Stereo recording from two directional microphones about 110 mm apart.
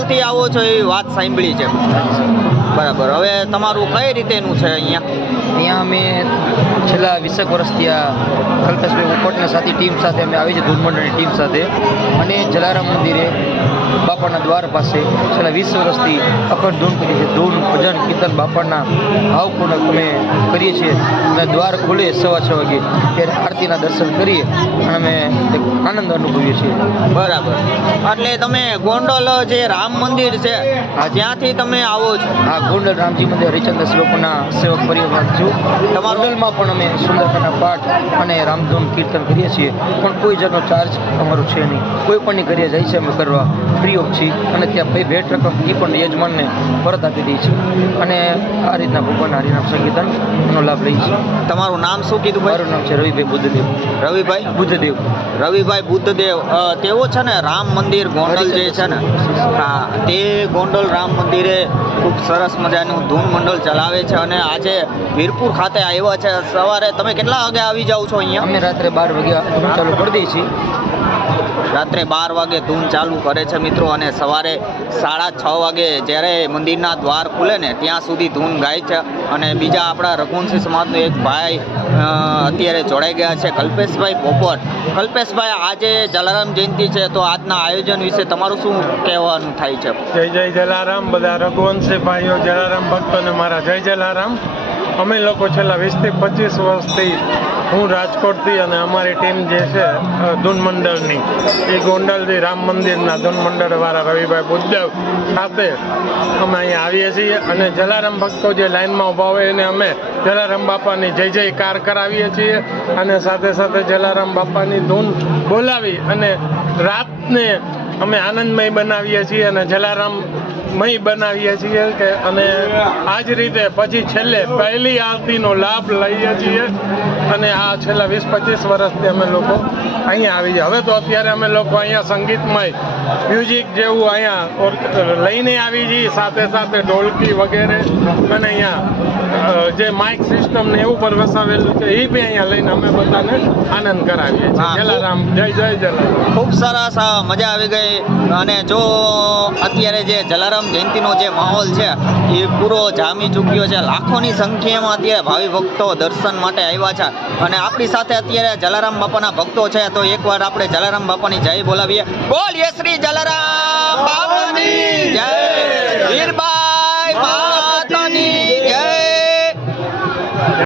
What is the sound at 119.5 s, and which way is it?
Speech, 20° left (ahead or behind).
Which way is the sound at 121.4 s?
20° left (ahead or behind).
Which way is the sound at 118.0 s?
15° left (ahead or behind).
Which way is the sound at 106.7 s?
20° left (ahead or behind).